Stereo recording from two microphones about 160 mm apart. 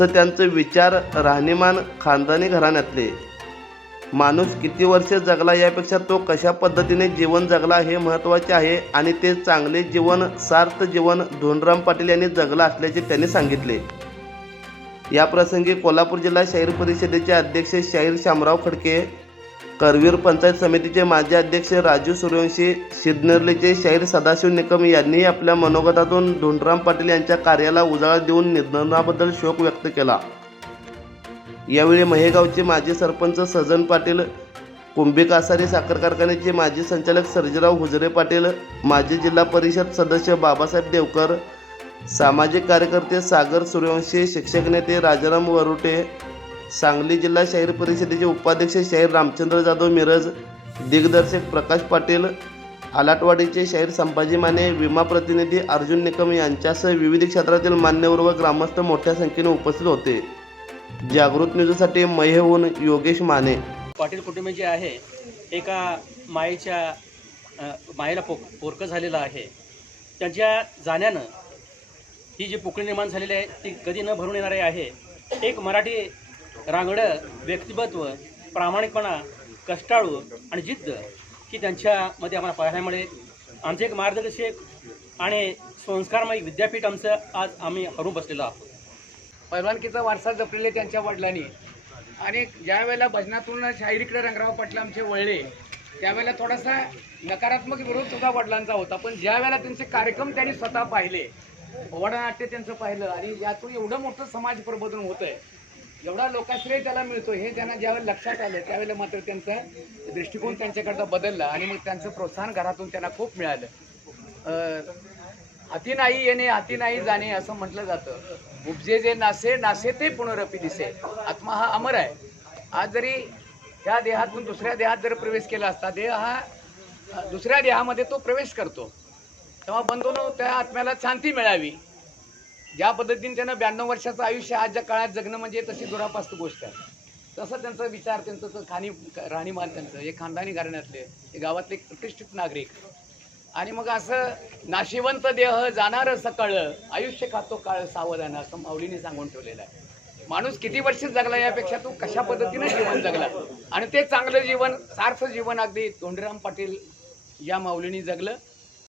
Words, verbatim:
तर त्यांचे विचार, राहणीमान, खानदानी घराण्यातले. माणूस किती वर्ष जगला यापेक्षा तो कशा पद्धतीने जीवन जगला हे महत्त्वाचे आहे आणि ते चांगले जीवन, सार्थ जीवन धोंडराम पाटील यांनी जगलं असल्याचे त्यांनी सांगितले. याप्रसंगी कोल्हापूर जिल्हा शाहीर परिषदेचे अध्यक्ष शाहीर शामराव खडके, करवीर पंचायत समितीचे माजी अध्यक्ष राजू सूर्यवंशी, सिद्धनेरलीचे शाहीर सदाशिव निकम यांनी आपल्या मनोगतातून धोंडराम पाटील यांच्या कार्याला उजाळा देऊन निधनाबद्दल शोक व्यक्त केला. यावेळी महेगावचे माजी सरपंच सजन पाटील, कुंभी कासारी साखर कारखान्याचे माजी संचालक सर्जेराव हुजरे पाटील, माजी जिल्हा परिषद सदस्य बाबासाहेब देवकर, सामाजिक कार्यकर्ते सागर सूर्यवंशी, शिक्षक नेते राजाराम वरुटे, सांगली जिल्हा शाहीर परिषदेचे उपाध्यक्ष शाहीर रामचंद्र जाधव मिरज, दिग्दर्शक प्रकाश पाटील, आलाटवाडीचे शाहीर संभाजी माने, विमा प्रतिनिधी अर्जुन निकम यांच्यासह विविध क्षेत्रातील मान्यवर व ग्रामस्थ मोठ्या संख्येने उपस्थित होते. जागृत न्यूजसाठी महेहून योगेश माने. पाटील कुटुंब जे आहे एका मायेच्या मायेला पोक पोरकं झालेलं आहे. त्यांच्या जाण्यानं ही जी पोकळी निर्माण झालेली आहे ती कधी न भरून येणारी आहे. एक मराठी रांगडं व्यक्तिमत्व, प्रामाणिकपणा, कष्टाळू आणि जिद्द ही त्यांच्यामध्ये आम्हाला पाहायला मिळेल. आमचे एक मार्गदर्शक आणि संस्कारमय विद्यापीठ आमचं आज आम्ही हरून बसलेलो आहोत. पैलवानकीचा वारसा जपलेले त्यांच्या वडिलांनी आणि ज्या वेळेला भजनातून शाहिरीकडे रंगराव पाटील आमचे वळले त्यावेळेला थोडासा नकारात्मक विरोध सुद्धा वडिलांचा होता. पण ज्या वेळेला त्यांचे कार्यक्रम त्यांनी स्वतः पाहिले, वडनाट्य त्यांचं पाहिलं आणि यातून एवढं मोठं समाज प्रबोधन होतं आहे, एवढा लोकाश्रय त्याला मिळतो हे त्यांना ज्यावेळेला लक्षात आलं त्यावेळेला मात्र त्यांचा दृष्टिकोन त्यांच्याकडचा बदलला आणि मग त्यांचं प्रोत्साहन घरातून त्यांना खूप मिळालं. हाती नाही येणे हाती नाही जाणे असं म्हटलं जातं. उपजे जे नासे नासे ते पुनरपी दिसे. आत्मा हा अमर आहे. आज जरी त्या देहातून दुसऱ्या देहात जर प्रवेश केला असता, देह हा दुसऱ्या देहामध्ये तो प्रवेश करतो, तेव्हा बंधूंनो त्या आत्म्याला शांती मिळावी. ज्या पद्धतीने त्यानं ब्याण्णव वर्षाचं आयुष्य आजच्या काळात जगणं म्हणजे तशी दुरापास्त गोष्ट आहे. तसं त्यांचा विचार, त्यांचं खाणी राहणीमान, त्यांचं एक खानदानी घराण्यातले एक गावातले एक प्रतिष्ठित नागरिक आणि मग असं नाशिवंत देह जाणार सकाळ आयुष्य खातो काळ सावधान असं माऊलीने सांगून ठेवलेलं आहे. माणूस किती वर्ष जगला यापेक्षा तो कशा पद्धतीने जीवन जगला आणि ते चांगलं जीवन, सार्थ जीवन अगदी धोंडराम पाटील या माऊलीने जगलं.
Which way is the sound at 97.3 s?
80° left.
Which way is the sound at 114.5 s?
5° right (ahead or behind).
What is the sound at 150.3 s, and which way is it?
A man's voice, 5° left (ahead or behind).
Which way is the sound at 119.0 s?
5° right (ahead or behind).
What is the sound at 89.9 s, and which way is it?
Speech, 15° left (ahead or behind).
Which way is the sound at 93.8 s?
90° left.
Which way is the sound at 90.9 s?
60° left (ahead or behind).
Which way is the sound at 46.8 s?
20° left (ahead or behind).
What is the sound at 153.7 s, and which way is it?
A man's voice, 5° left (ahead or behind).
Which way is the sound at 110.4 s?
40° right (ahead or behind).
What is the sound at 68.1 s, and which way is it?
A man's voice, centre (ahead or behind).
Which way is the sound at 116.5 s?
5° right (ahead or behind).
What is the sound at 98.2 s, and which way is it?
A man's voice, 50° left (ahead or behind).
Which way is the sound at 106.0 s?
55° right (ahead or behind).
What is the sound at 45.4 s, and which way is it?
Speech, 20° left (ahead or behind).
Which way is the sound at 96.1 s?
90° left.